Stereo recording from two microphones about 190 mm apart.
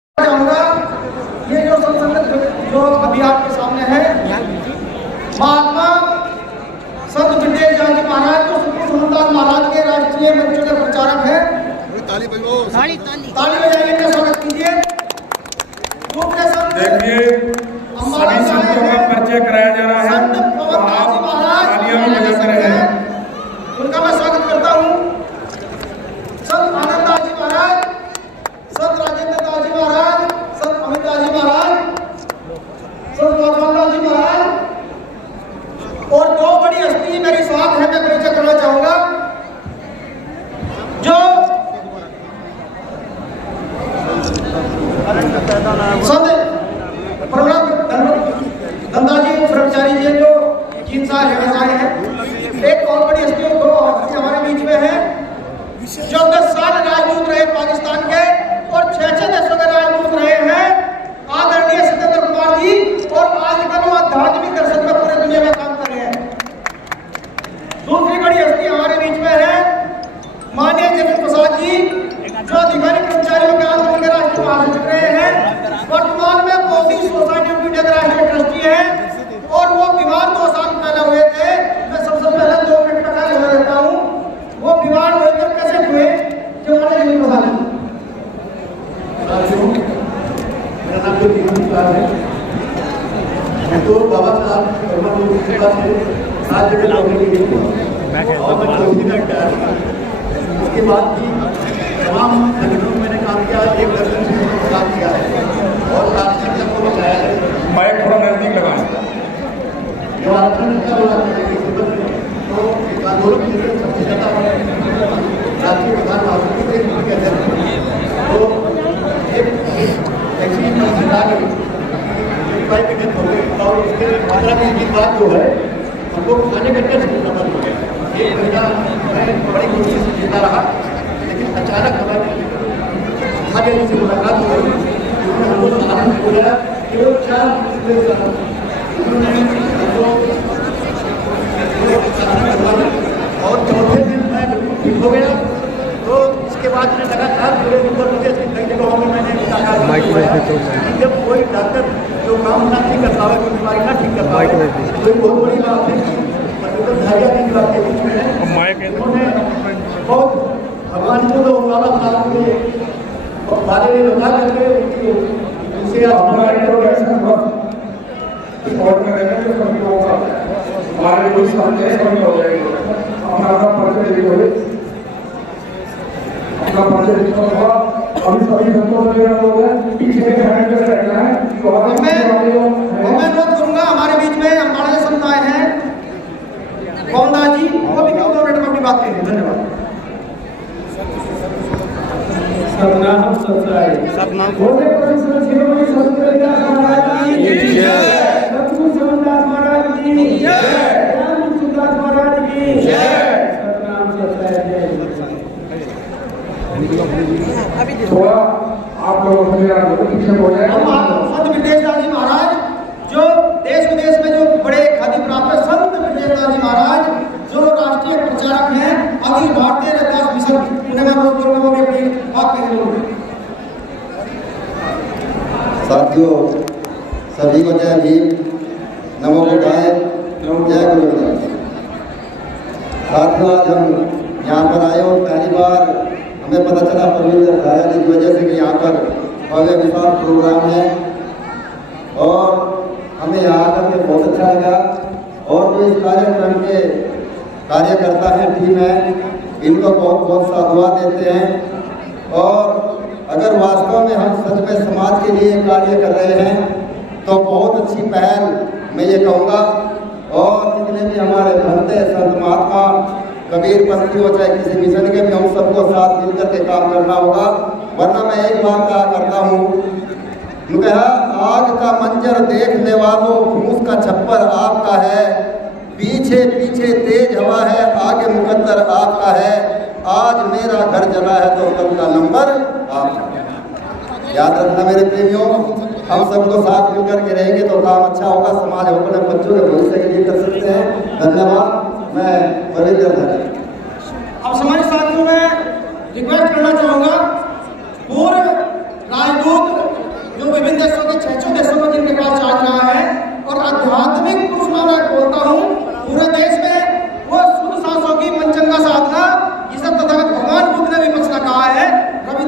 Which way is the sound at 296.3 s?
25° left (ahead or behind).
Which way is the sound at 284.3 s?
Centre (ahead or behind).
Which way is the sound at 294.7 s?
10° left (ahead or behind).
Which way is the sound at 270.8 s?
Centre (ahead or behind).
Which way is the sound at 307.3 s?
5° left (ahead or behind).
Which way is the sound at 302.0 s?
30° left (ahead or behind).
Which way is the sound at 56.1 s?
Centre (ahead or behind).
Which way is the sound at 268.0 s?
Centre (ahead or behind).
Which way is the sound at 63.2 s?
Centre (ahead or behind).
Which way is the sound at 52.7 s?
5° left (ahead or behind).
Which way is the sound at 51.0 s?
Centre (ahead or behind).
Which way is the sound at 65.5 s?
20° left (ahead or behind).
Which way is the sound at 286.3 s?
Centre (ahead or behind).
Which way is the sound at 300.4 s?
25° left (ahead or behind).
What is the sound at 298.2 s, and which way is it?
Speech, 25° left (ahead or behind).